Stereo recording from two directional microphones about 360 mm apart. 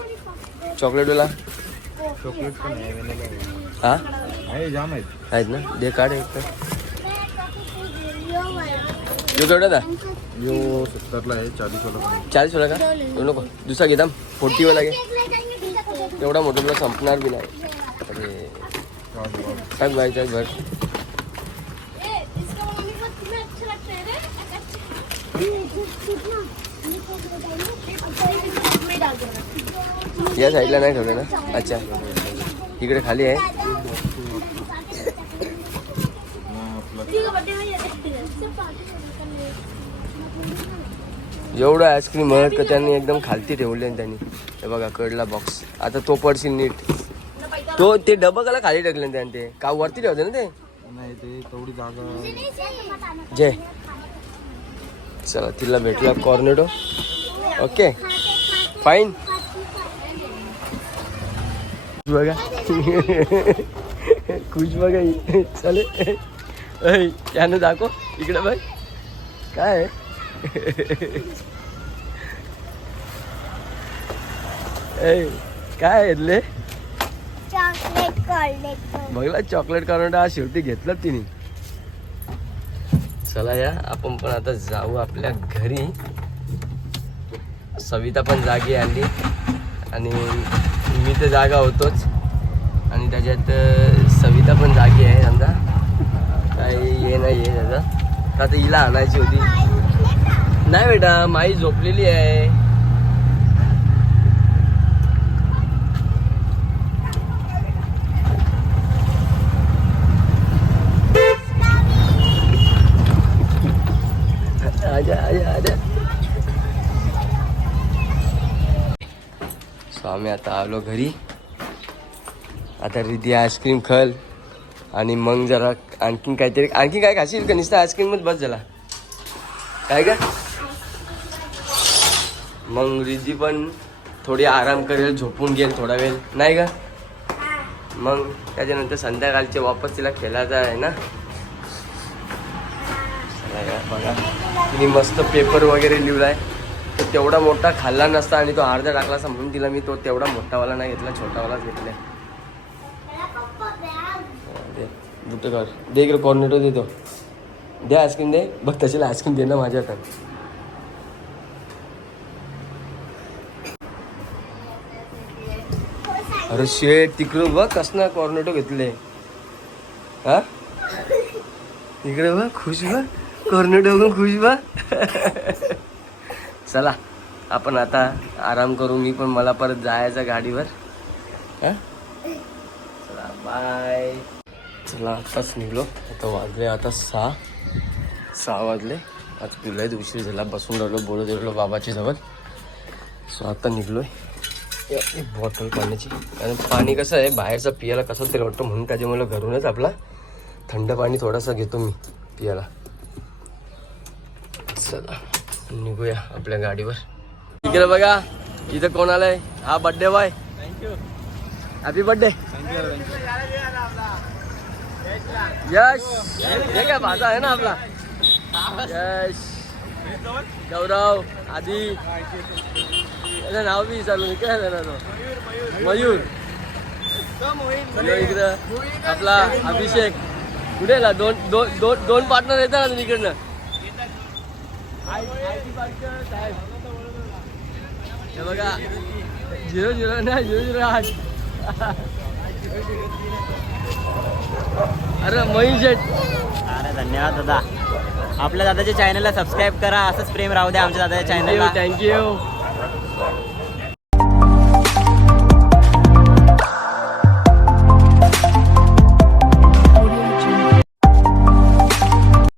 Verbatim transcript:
chocolate वाला chocolate पण आहे हा आहे जाम आहेत आहेत ना दे काढ एक तर यो केवढा था यो सत्तरला आहे चाळीस वाला चाळीस वाला का येऊ नको दुसरा घेता फोर्टी वाला घे एवढा मोठा तुला संपणार बी नाही अरे टाक भाई टाक भर या साईडला नाही ठेवले ना अच्छा इकडे खाली आहे एवढं आईस्क्रीम हळद का त्यांनी एकदम खालती ठेवले त्यांनी हे बघा कडला बॉक्स आता तो पडशील नीट तो ते डबा काला खाली टाकले त्याने ते का वरती ठेवते ना ते नाही ते तेवढी जागा जय चला तिला भेटला कॉर्नेटो ओके फाईन बघा खुश बघा चले त्यानं दाखव इकडे बघ काय काय घेतले बघला चॉकलेट कॉर्नेटो आज शेवटी घेतलं तिने चला या आपण पण आता जाऊ आपल्या घरी सविता पण जागी आली आणि मी तर जागा होतोच आणि त्याच्यात सविता पण जागी आहे समजा काही हे नाही आहे त्याचं का तर हिला आणायची होती नाही बेटा माई झोपलेली आहे आजा आजा आजा सो आम्ही आता आलो घरी आता रिधी आईस्क्रीम खल आणि मग जरा आणखीन काहीतरी आणखीन काय खाशील का नुसतं आईस्क्रीमच बस झाला काय का मग रिधी पण थोडी आराम करेल झोपून घेईल थोडा वेळ नाही का मग त्याच्यानंतर संध्याकाळचे वापस तिला खेळायचं आहे ना बघा तिने मस्त पेपर वगैरे लिहिलाय तो तेवढा मोठा खाल्ला नसता आणि तो अर्धा टाकला असता म्हणून तिला मी तो तेवढा मोठावाला नाही घेतला छोटावालाच घेतलाय बुट्टे कर दे इकडे कॉर्नेटो देतो दे आईस्क्रीम दे बघ तशीला आईस्क्रीम दे ना माझ्याकडे अरे शेट तिकडं बघ कसं कॉर्नेटो घेतले हा इकडे बघ खुश बघ कॉर्नेटो बघून खुश बघ चला आपण आता आराम करू मी पण मला परत जायचं गाडीवर हा चला बाय चला आताच निघलो आता वाजले आता सहा सहा वाजले आज तुलाही उशीर झाला बसून राहिलो बोलत राहिलो बाबाच्या जवळ सो आता निघलोय एक बॉटल पाण्याची कारण पाणी कसं आहे बाहेरचं पियाला कसं तरी वाटतं म्हणून त्याच्यामुळे घरूनच आपला थंड पाणी थोडासा घेतो मी पियाला चला निघूया आपल्या गाडीवर इकडे बघा इथं कोण आलाय हा birthday boy thank you happy birthday यश हे काय भाषा आहे ना आपला यश गौरव आधी त्याचं नाव बी विचारलो मी काय झालं तो मयूर इकडं आपला अभिषेक कुठे दोन दोन दोन दोन पार्टनर येतात ना इकडनं हे बघा झिरो झिरो नाही झिरो झिरो आठ अरे महेश अरे धन्यवाद दादा आपल्या दादाच्या चॅनलला सबस्क्राईब करा असंच प्रेम राहू द्या आमच्या दादाच्या चॅनलला थँक्यू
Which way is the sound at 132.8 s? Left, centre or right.
Centre.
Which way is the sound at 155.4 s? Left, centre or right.
Centre.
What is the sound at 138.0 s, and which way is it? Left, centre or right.
A man's voice, centre.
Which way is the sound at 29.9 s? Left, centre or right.
Centre.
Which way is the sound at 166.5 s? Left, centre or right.
Centre.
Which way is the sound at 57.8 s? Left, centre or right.
Centre.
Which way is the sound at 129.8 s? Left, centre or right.
Centre.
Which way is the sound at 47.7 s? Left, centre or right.
Centre.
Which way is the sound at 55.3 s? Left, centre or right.
Centre.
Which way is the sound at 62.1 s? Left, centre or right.
Centre.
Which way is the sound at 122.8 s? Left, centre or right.
Centre.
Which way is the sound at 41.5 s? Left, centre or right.
Centre.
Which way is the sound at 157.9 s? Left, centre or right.
Centre.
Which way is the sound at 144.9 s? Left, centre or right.
Centre.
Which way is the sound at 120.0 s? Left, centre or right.
Centre.